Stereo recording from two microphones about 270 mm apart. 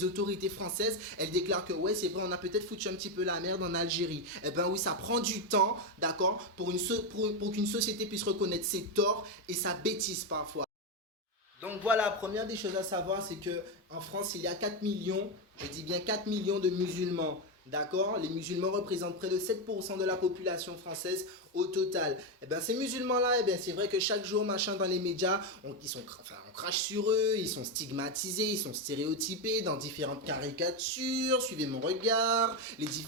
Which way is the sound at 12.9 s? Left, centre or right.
Centre.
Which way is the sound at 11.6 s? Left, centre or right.
Centre.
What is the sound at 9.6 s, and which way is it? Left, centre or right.
Speech, right.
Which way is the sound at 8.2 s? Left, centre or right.
Right.